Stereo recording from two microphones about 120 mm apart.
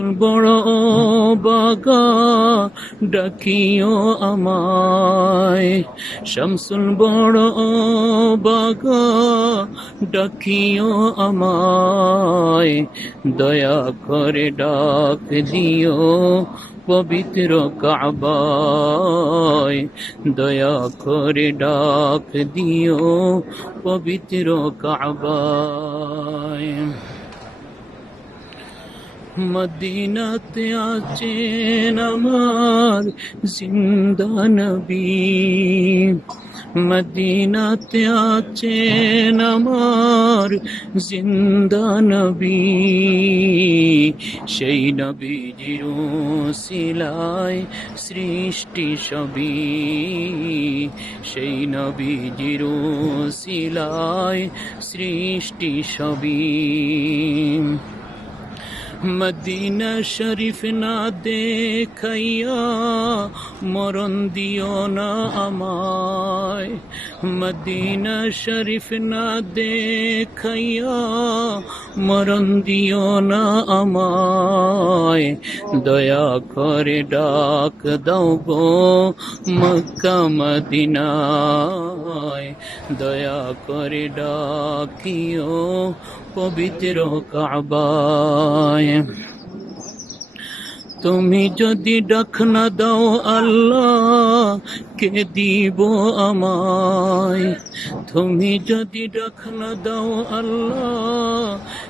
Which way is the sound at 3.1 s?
Centre (ahead or behind).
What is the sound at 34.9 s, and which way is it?
Mantra, centre (ahead or behind).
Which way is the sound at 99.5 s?
5° left (ahead or behind).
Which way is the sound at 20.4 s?
Centre (ahead or behind).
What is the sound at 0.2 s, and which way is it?
Mantra, 15° left (ahead or behind).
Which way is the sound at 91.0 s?
Centre (ahead or behind).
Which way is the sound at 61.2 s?
5° left (ahead or behind).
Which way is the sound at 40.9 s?
15° left (ahead or behind).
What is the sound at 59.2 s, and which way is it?
Mantra, 5° left (ahead or behind).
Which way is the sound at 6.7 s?
15° left (ahead or behind).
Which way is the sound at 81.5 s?
Centre (ahead or behind).